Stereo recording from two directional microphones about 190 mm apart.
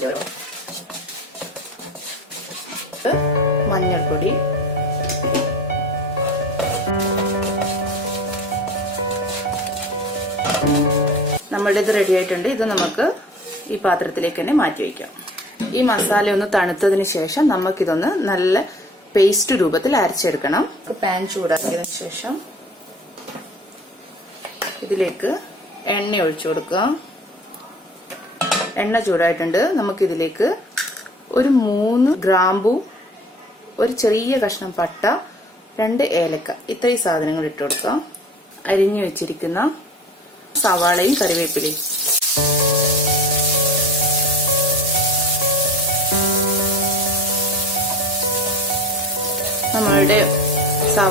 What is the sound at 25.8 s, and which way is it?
A woman's voice, 25° left (ahead or behind).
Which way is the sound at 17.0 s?
15° left (ahead or behind).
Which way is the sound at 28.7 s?
10° left (ahead or behind).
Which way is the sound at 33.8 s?
20° left (ahead or behind).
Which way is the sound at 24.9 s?
10° right (ahead or behind).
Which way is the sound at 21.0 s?
20° right (ahead or behind).